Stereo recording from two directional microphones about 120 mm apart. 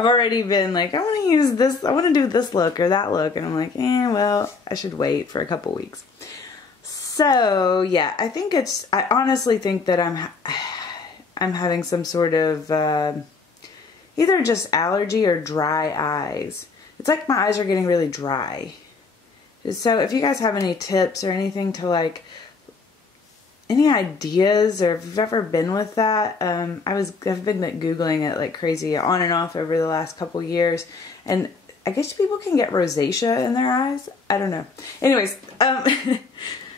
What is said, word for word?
I've already been like, I want to use this, I want to do this look or that look. And I'm like, eh, well, I should wait for a couple weeks. So yeah, I think it's, I honestly think that I'm, I'm having some sort of, uh, either just allergy or dry eyes. It's like my eyes are getting really dry. So if you guys have any tips or anything to like, any ideas, or if you've ever been with that, um, I was, I've been like Googling it like crazy on and off over the last couple years, and I guess people can get rosacea in their eyes. I don't know. Anyways, um,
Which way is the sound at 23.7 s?
35° left (ahead or behind).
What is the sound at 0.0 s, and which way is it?
Speech, 40° left (ahead or behind).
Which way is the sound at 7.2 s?
35° left (ahead or behind).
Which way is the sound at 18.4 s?
35° left (ahead or behind).